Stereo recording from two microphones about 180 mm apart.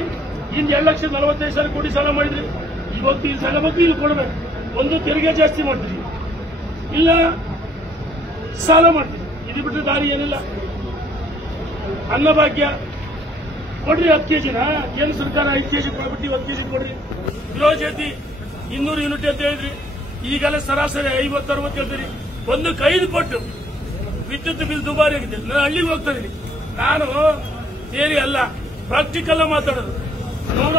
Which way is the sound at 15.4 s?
20° right (ahead or behind).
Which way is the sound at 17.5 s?
Centre (ahead or behind).